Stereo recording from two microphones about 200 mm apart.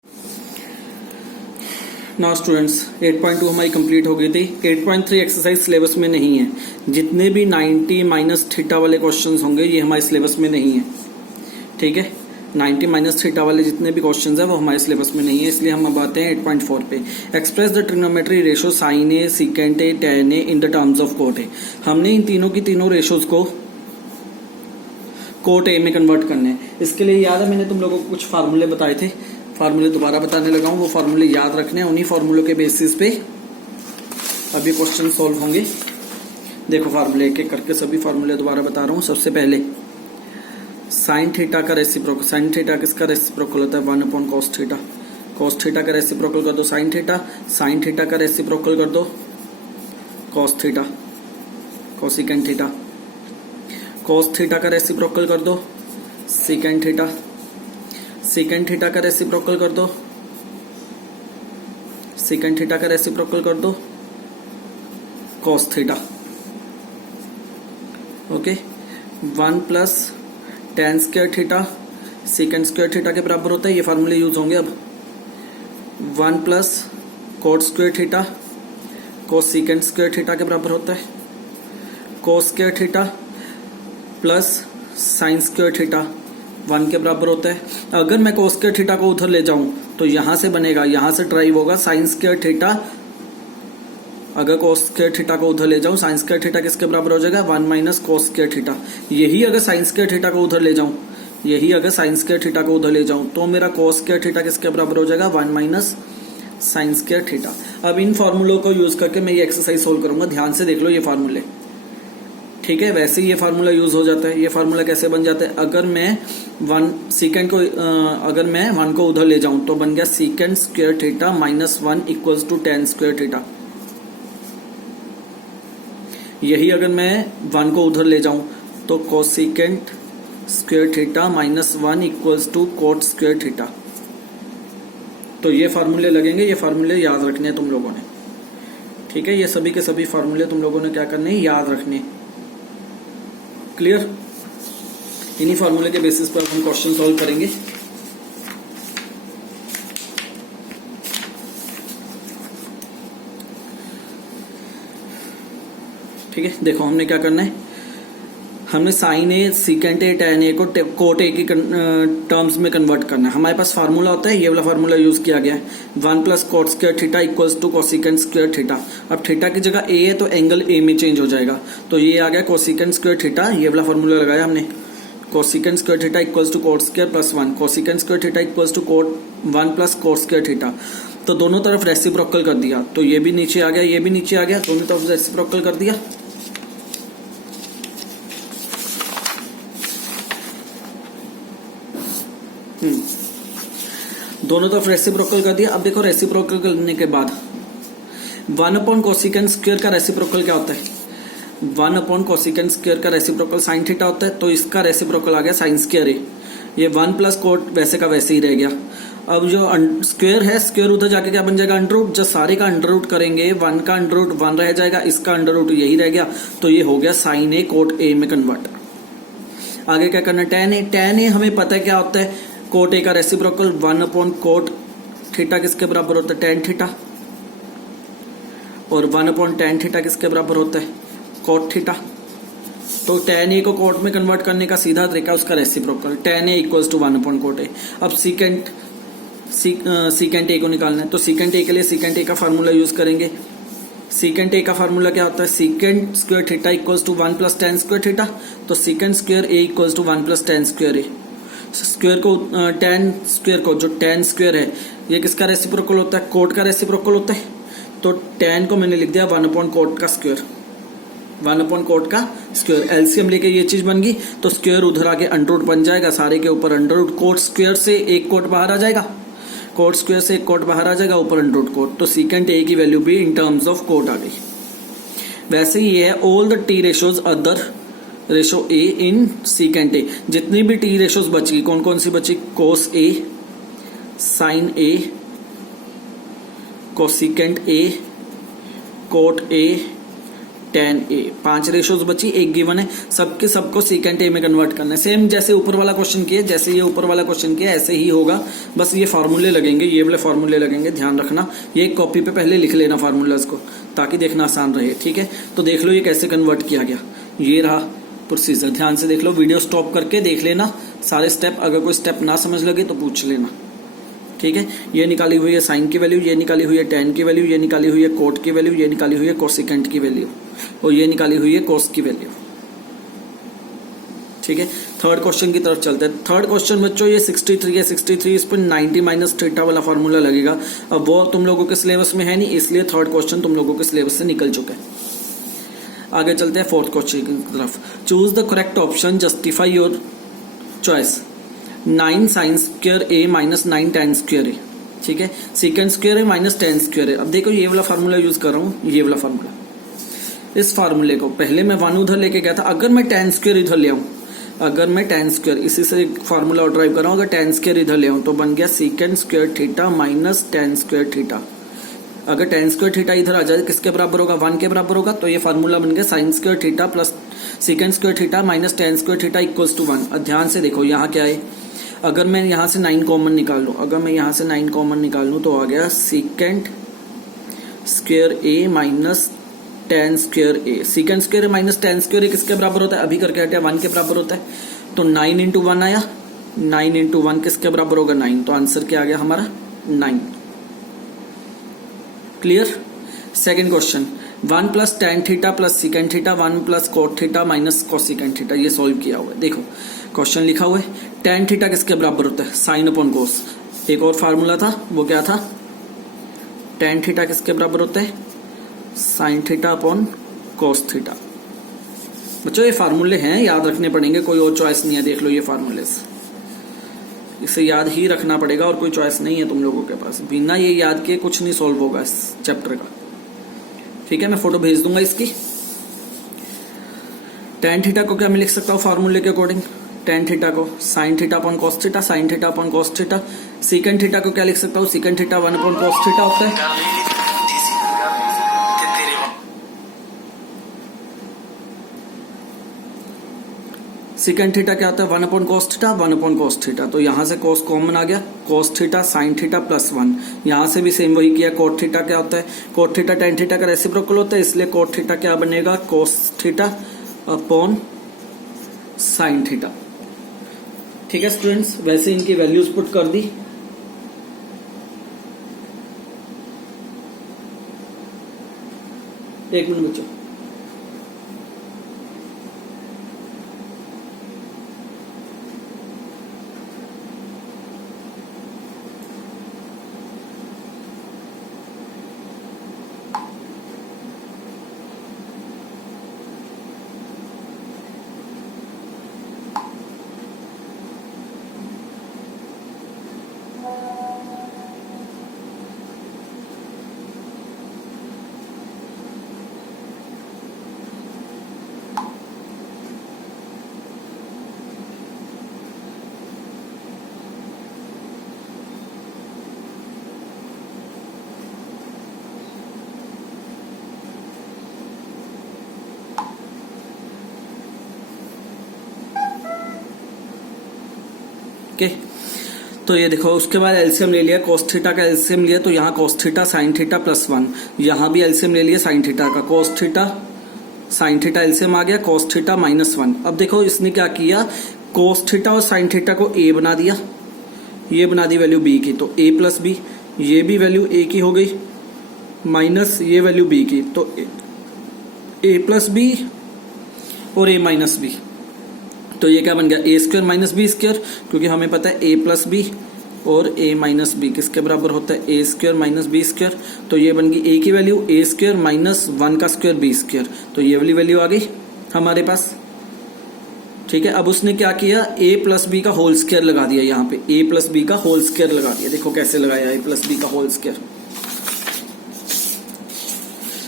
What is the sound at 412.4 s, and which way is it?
Speech, 55° right (ahead or behind).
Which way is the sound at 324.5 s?
60° right (ahead or behind).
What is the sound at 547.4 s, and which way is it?
Speech, 50° right (ahead or behind).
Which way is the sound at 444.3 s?
55° right (ahead or behind).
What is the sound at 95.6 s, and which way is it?
A man's voice, 55° right (ahead or behind).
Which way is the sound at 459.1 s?
55° right (ahead or behind).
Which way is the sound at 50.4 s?
55° right (ahead or behind).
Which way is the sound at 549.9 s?
60° right (ahead or behind).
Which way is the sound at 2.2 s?
50° right (ahead or behind).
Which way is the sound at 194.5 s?
55° right (ahead or behind).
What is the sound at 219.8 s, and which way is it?
Speech, 55° right (ahead or behind).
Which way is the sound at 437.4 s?
10° right (ahead or behind).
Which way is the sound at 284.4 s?
60° right (ahead or behind).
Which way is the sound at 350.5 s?
50° right (ahead or behind).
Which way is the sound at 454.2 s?
60° right (ahead or behind).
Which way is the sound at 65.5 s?
55° right (ahead or behind).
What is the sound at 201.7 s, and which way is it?
Speech, 55° right (ahead or behind).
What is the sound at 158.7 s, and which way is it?
Speech, 55° right (ahead or behind).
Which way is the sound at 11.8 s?
50° right (ahead or behind).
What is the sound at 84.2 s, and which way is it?
Speech, 55° right (ahead or behind).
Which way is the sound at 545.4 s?
60° right (ahead or behind).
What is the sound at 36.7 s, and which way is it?
Speech, 55° right (ahead or behind).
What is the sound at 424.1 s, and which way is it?
Speech, 55° right (ahead or behind).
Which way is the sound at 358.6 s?
60° right (ahead or behind).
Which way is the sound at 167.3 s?
60° right (ahead or behind).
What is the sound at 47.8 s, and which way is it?
Speech, 55° right (ahead or behind).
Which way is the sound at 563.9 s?
55° right (ahead or behind).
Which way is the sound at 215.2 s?
55° right (ahead or behind).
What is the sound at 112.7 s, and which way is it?
A man's voice, 55° right (ahead or behind).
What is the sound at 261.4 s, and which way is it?
Speech, 60° right (ahead or behind).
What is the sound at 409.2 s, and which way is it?
Speech, 60° right (ahead or behind).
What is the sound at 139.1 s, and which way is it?
Speech, 60° right (ahead or behind).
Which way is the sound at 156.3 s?
55° right (ahead or behind).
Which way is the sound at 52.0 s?
55° right (ahead or behind).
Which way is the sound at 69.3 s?
55° right (ahead or behind).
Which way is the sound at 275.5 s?
55° right (ahead or behind).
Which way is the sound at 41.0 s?
55° right (ahead or behind).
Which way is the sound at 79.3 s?
55° right (ahead or behind).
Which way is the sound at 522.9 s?
60° right (ahead or behind).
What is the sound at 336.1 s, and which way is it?
Speech, 55° right (ahead or behind).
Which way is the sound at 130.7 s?
55° right (ahead or behind).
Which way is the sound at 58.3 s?
55° right (ahead or behind).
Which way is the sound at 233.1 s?
55° right (ahead or behind).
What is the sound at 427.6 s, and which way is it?
Speech, 60° right (ahead or behind).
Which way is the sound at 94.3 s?
55° right (ahead or behind).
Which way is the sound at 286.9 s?
60° right (ahead or behind).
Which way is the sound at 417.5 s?
55° right (ahead or behind).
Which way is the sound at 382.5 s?
55° right (ahead or behind).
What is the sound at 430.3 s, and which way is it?
Speech, 55° right (ahead or behind).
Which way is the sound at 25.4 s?
55° right (ahead or behind).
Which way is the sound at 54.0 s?
55° right (ahead or behind).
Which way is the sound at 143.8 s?
55° right (ahead or behind).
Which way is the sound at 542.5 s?
60° right (ahead or behind).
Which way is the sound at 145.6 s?
55° right (ahead or behind).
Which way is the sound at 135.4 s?
50° right (ahead or behind).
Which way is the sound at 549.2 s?
60° right (ahead or behind).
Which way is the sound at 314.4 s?
60° right (ahead or behind).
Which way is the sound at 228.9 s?
60° right (ahead or behind).